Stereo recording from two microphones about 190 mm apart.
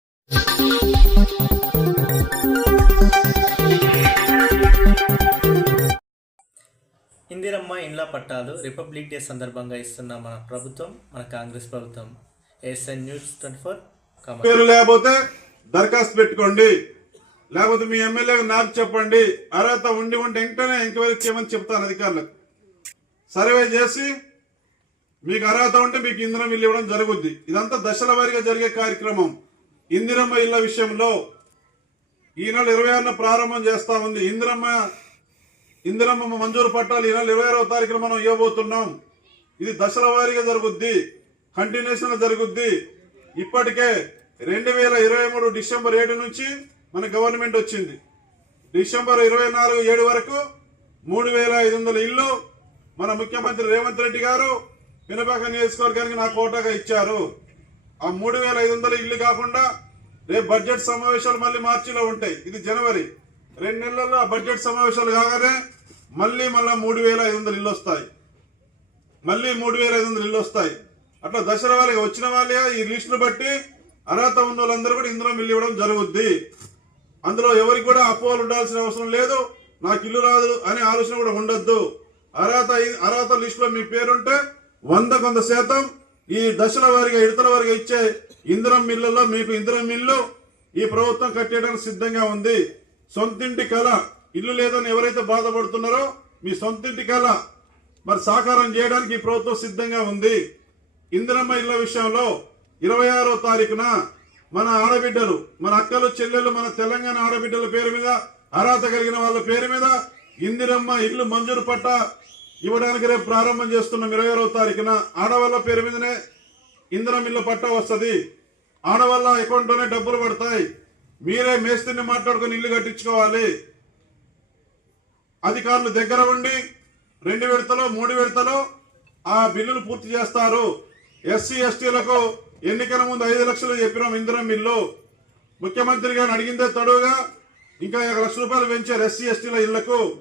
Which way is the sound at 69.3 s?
20° right (ahead or behind).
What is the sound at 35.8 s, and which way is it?
A man's voice, 25° right (ahead or behind).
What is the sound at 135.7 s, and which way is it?
Speech, 30° right (ahead or behind).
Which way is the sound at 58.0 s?
25° right (ahead or behind).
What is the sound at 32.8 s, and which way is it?
A man's voice, 30° right (ahead or behind).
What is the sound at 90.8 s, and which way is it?
A man's voice, 20° right (ahead or behind).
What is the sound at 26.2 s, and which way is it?
A man's voice, 25° right (ahead or behind).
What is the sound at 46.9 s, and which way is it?
A man's voice, 25° right (ahead or behind).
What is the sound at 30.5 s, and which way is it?
A man's voice, 25° right (ahead or behind).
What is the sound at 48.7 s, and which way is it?
A man's voice, 25° right (ahead or behind).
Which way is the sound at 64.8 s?
25° right (ahead or behind).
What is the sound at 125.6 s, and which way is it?
Speech, 25° right (ahead or behind).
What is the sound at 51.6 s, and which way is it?
A man's voice, 25° right (ahead or behind).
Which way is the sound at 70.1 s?
25° right (ahead or behind).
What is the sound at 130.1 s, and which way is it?
Speech, 25° right (ahead or behind).